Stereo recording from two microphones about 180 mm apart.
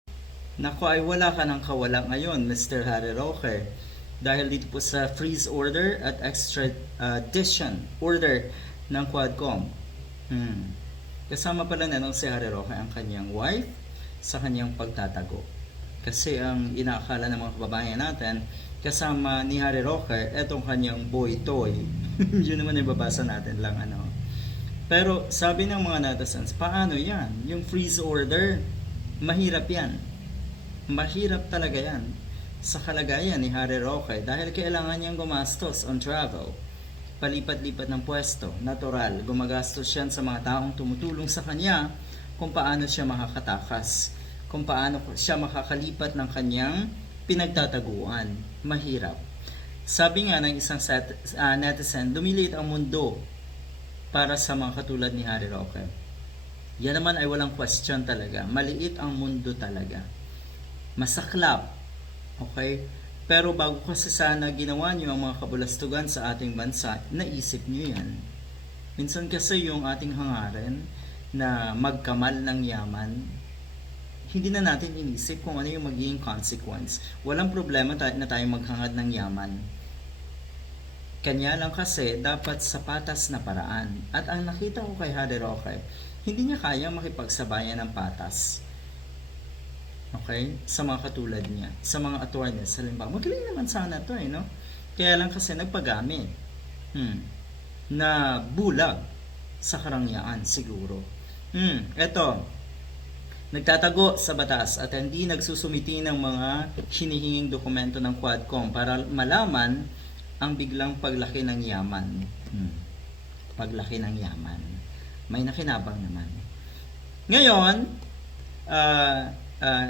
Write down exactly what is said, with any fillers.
Naku, ay wala ka ng kawala ngayon, Mister Harry Roque. Dahil dito po sa freeze order at extradition order ng Quadcom. Hmm. Kasama pala na nung si Harry Roque ang kanyang wife sa kanyang pagtatago. Kasi ang inaakala ng mga kababayan natin, kasama ni Harry Roque, etong kanyang boy toy. Yun naman yung babasa natin lang. ano. Pero sabi ng mga netizens, paano yan? Yung freeze order, mahirap yan. Mahirap talaga yan sa kalagayan ni Harry Roque dahil kailangan niyang gumastos on travel. Palipat-lipat ng pwesto, natural, gumagastos siya sa mga taong tumutulong sa kanya kung paano siya makakatakas, kung paano siya makakalipat ng kanyang pinagtataguan. Mahirap. Sabi nga ng isang set, uh, netizen, dumiliit ang mundo para sa mga katulad ni Harry Roque. Yan naman ay walang question talaga. Maliit ang mundo talaga. Masaklap. Okay? Pero bago kasi sana ginawa nyo ang mga kabulastugan sa ating bansa, naisip nyo yan. Minsan kasi yung ating hangarin na magkamal ng yaman, hindi na natin inisip kung ano yung magiging consequence. Walang problema na tayo maghangad ng yaman. Kanya lang kasi dapat sa patas na paraan. At ang nakita ko kay Harry Roque, hindi niya kaya makipagsabayan ng patas. Okay? Sa mga katulad niya, sa mga attorneys, halimbawa, magaling naman sana to eh, no? Kaya lang kasi nagpagamit hmm, na bulag sa karangyaan siguro. Hmm, eto, nagtatago sa batas at hindi nagsusumiti ng mga hinihinging dokumento ng Quadcom para malaman ang biglang paglaki ng yaman. Hmm, paglaki ng yaman. May nakinabang naman. Ngayon, ah, uh, Uh,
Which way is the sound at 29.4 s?
20° left (ahead or behind).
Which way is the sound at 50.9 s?
15° left (ahead or behind).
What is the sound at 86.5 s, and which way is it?
Speech, 20° left (ahead or behind).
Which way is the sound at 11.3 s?
20° left (ahead or behind).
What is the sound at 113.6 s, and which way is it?
A man's voice, 30° left (ahead or behind).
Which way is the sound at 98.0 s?
20° left (ahead or behind).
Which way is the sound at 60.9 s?
15° left (ahead or behind).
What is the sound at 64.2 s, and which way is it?
Speech, 20° left (ahead or behind).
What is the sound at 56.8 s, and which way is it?
Speech, 20° left (ahead or behind).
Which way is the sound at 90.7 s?
25° left (ahead or behind).